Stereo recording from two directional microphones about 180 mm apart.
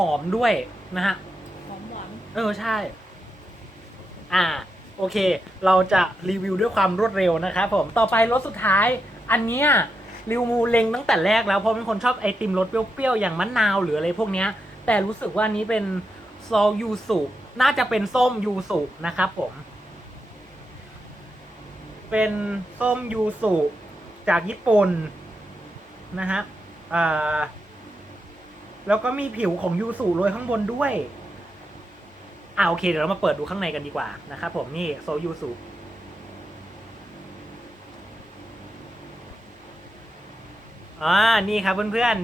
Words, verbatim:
หอมด้วยนะฮะหอมหวานเออใช่อ่าโอเคเราจะรีวิวด้วยความรวดเร็วนะครับผมต่อไปรสสุดท้ายอันเนี้ยริวมูเล็งตั้งแต่แรกแล้วเพราะเป็นคนชอบไอติมรสเปรี้ยวๆอย่างมะนาวหรืออะไรพวกเนี้ยแต่รู้สึกว่านี้เป็นซอลยูสุน่าจะเป็นส้มยูสุนะครับผมเป็นส้มยูสุจากญี่ปุ่นนะฮะอ่าแล้วก็มีผิวของยูสุโรยข้างบนด้วยอ่าโอเคเดี๋ยวเรามาเปิดดูข้างในกันดีกว่านะครับผมนี่โซยูสุอ่านี่ครับเพื่อนๆ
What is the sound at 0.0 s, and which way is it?
Speech, centre (ahead or behind).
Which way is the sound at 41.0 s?
Centre (ahead or behind).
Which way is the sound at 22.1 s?
5° right (ahead or behind).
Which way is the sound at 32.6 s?
5° right (ahead or behind).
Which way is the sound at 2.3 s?
Centre (ahead or behind).